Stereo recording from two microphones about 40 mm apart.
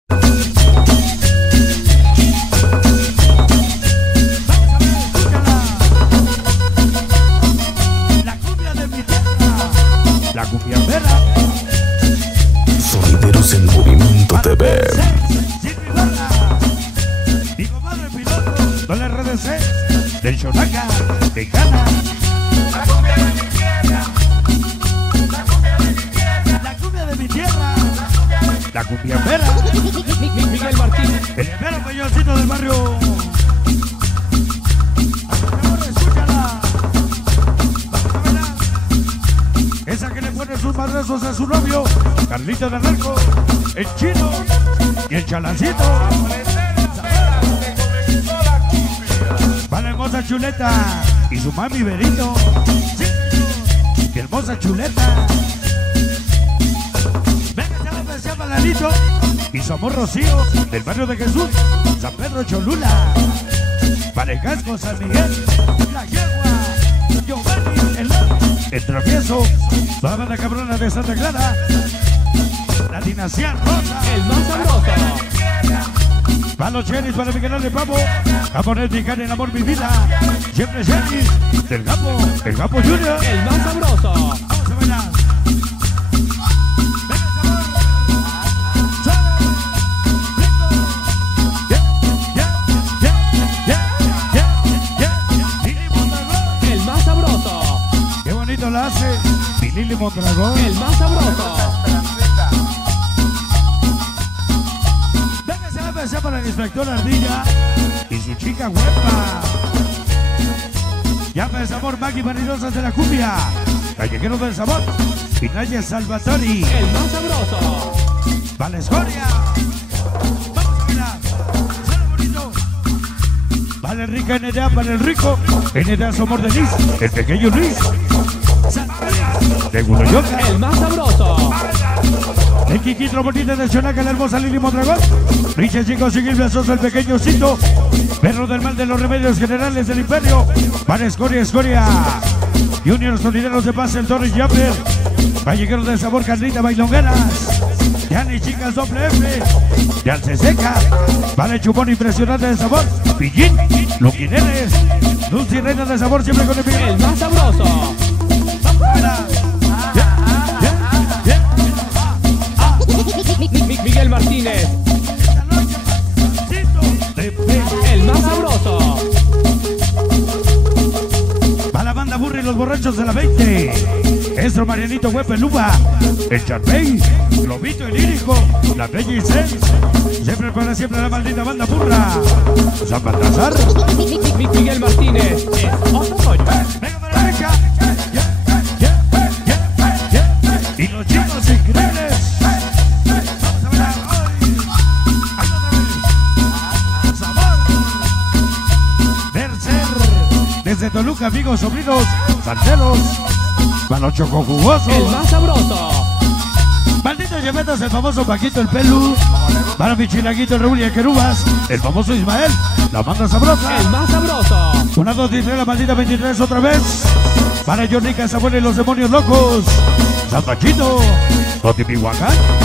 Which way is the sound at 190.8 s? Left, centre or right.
Centre.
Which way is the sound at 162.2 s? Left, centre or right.
Centre.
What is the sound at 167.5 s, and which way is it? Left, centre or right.
Music, centre.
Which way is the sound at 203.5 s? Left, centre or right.
Centre.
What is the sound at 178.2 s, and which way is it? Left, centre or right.
Music, centre.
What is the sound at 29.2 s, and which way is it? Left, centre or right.
Music, centre.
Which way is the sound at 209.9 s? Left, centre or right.
Centre.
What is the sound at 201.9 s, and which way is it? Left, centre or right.
Music, left.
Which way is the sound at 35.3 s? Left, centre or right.
Centre.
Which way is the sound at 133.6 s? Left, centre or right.
Centre.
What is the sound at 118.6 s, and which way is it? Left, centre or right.
Speech, centre.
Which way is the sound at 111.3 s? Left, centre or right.
Centre.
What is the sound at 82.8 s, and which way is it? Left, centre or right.
Music, centre.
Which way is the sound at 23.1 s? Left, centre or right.
Left.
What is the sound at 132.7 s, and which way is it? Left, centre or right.
Speech, centre.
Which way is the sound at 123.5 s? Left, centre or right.
Centre.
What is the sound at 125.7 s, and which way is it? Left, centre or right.
Speech, centre.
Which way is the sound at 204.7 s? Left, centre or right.
Centre.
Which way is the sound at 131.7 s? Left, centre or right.
Left.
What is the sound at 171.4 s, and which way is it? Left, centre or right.
Music, centre.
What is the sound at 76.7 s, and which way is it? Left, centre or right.
Music, centre.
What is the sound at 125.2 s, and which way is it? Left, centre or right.
Music, left.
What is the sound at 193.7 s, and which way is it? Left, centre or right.
Music, left.